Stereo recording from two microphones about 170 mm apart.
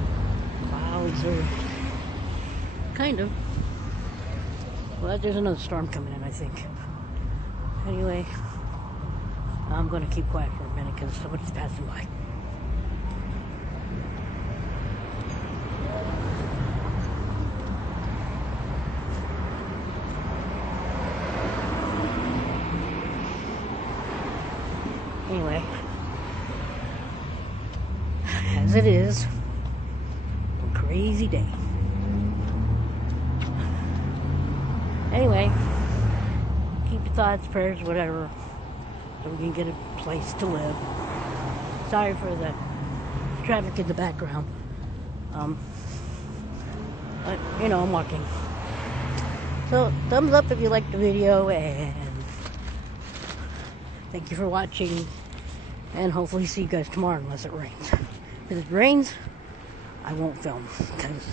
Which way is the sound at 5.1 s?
20° right (ahead or behind).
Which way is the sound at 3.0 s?
65° right (ahead or behind).